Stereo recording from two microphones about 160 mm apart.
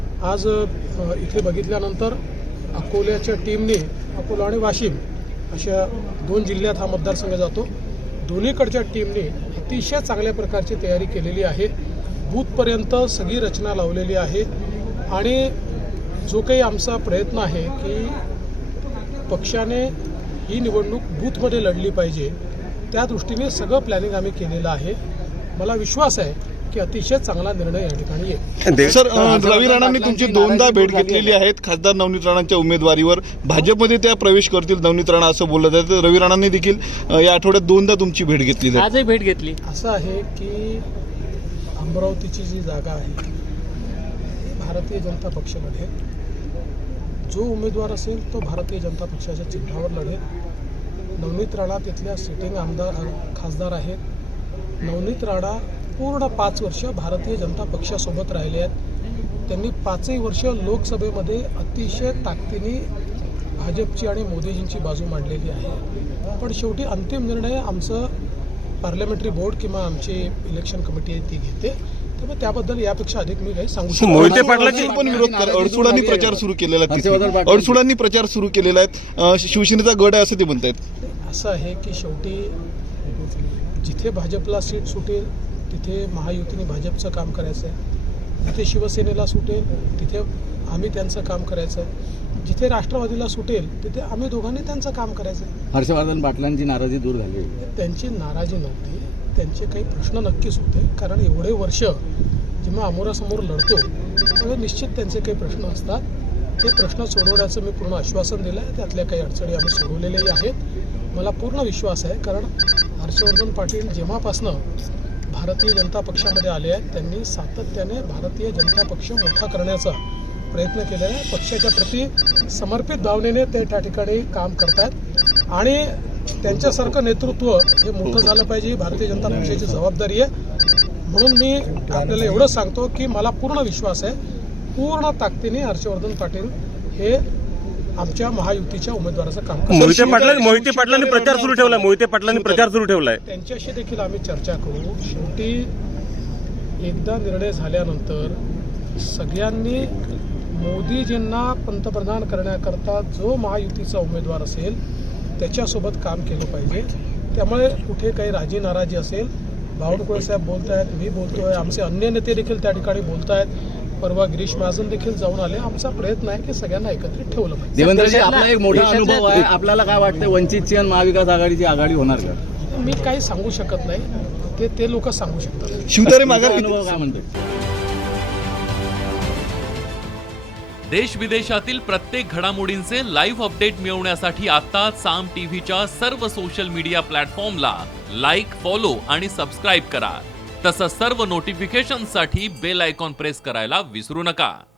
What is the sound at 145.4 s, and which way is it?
Speech, 5° right (ahead or behind).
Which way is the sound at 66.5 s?
35° right (ahead or behind).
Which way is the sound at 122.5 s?
15° right (ahead or behind).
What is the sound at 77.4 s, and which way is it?
Speech, 55° right (ahead or behind).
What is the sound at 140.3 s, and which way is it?
Speech, 15° right (ahead or behind).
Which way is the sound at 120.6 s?
55° right (ahead or behind).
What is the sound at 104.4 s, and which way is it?
Speech, 35° right (ahead or behind).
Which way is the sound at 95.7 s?
65° left (ahead or behind).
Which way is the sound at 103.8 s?
90° right.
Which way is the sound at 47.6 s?
40° right (ahead or behind).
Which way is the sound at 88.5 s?
40° right (ahead or behind).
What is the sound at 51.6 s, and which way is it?
Speech, 15° right (ahead or behind).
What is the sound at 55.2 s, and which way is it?
Speech, 40° right (ahead or behind).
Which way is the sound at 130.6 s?
90° right.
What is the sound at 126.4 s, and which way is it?
Speech, 20° right (ahead or behind).